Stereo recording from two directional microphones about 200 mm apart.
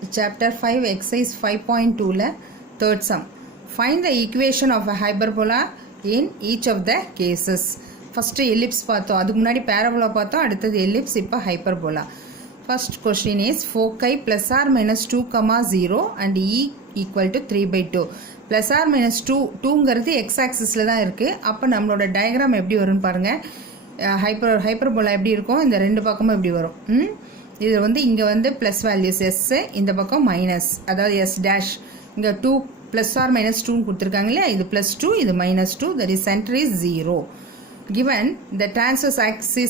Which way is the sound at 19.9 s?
50° right (ahead or behind).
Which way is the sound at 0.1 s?
45° right (ahead or behind).